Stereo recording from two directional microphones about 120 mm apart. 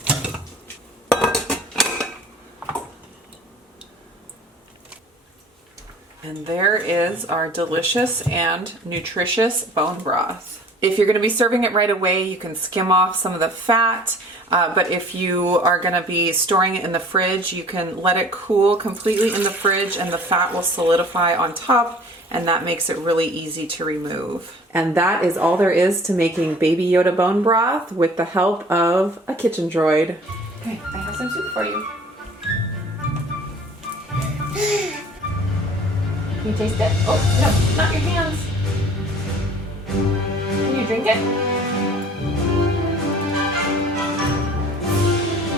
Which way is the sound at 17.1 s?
45° right (ahead or behind).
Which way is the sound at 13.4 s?
40° right (ahead or behind).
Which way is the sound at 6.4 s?
45° right (ahead or behind).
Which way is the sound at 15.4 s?
20° right (ahead or behind).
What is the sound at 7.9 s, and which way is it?
Speech, 30° right (ahead or behind).